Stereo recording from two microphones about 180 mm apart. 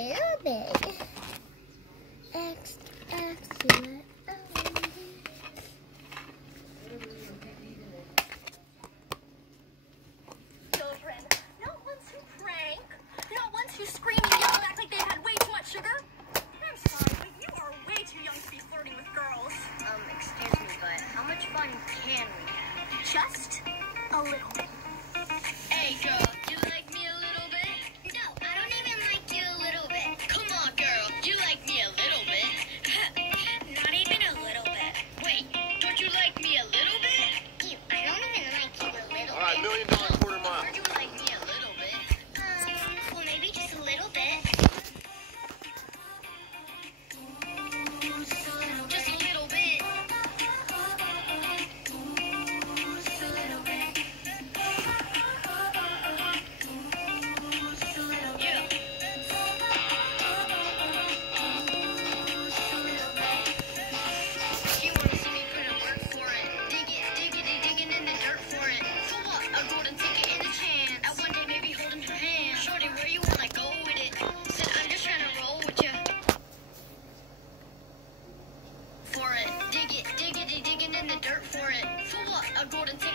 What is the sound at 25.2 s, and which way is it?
Music, 60° left (ahead or behind).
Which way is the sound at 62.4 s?
55° left (ahead or behind).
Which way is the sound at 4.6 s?
10° right (ahead or behind).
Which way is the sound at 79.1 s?
70° left (ahead or behind).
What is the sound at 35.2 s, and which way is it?
Music, 50° left (ahead or behind).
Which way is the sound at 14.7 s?
60° left (ahead or behind).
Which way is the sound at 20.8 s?
60° left (ahead or behind).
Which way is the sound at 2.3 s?
50° left (ahead or behind).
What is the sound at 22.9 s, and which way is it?
Music, 60° left (ahead or behind).